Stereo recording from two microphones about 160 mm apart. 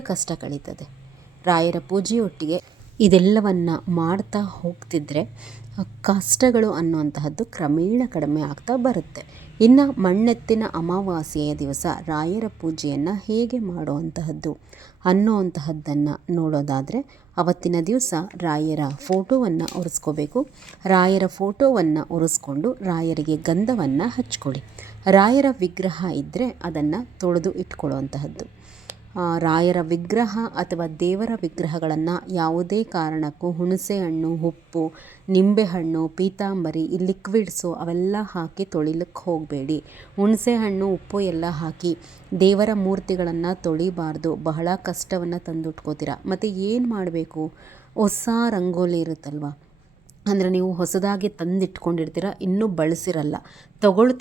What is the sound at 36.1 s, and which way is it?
A woman's voice, 20° right (ahead or behind).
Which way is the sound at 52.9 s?
25° right (ahead or behind).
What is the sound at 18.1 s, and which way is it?
A woman's voice, 15° right (ahead or behind).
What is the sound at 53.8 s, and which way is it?
Speech, 5° right (ahead or behind).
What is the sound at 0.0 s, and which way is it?
A woman's voice, 25° right (ahead or behind).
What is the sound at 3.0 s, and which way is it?
A woman's voice, 35° right (ahead or behind).